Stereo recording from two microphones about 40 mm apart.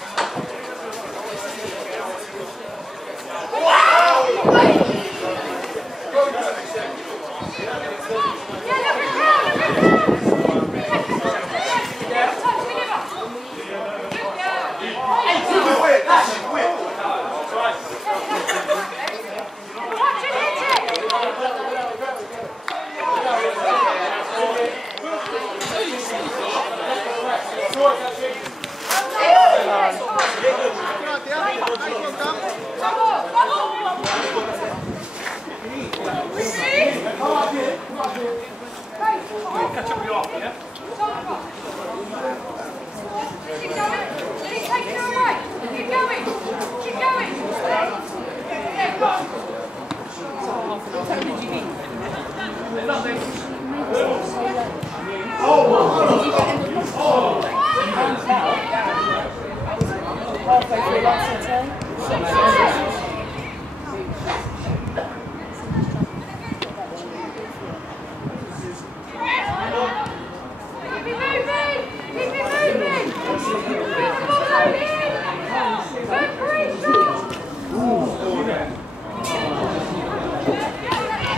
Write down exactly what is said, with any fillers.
Catch up with you after, yeah? Keep going. He's taking her away. Keep going. Keep going. Yeah, go. What did you mean? Nothing. Oh! Oh! Halfway through last turn.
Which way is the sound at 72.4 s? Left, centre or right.
Centre.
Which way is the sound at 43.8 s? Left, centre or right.
Centre.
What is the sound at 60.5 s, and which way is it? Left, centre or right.
Run, right.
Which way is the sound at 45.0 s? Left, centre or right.
Centre.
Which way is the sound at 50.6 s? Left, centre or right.
Right.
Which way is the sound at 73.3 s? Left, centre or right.
Right.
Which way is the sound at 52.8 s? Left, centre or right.
Right.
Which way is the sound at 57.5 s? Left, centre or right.
Centre.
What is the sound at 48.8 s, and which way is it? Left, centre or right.
Chatter, centre.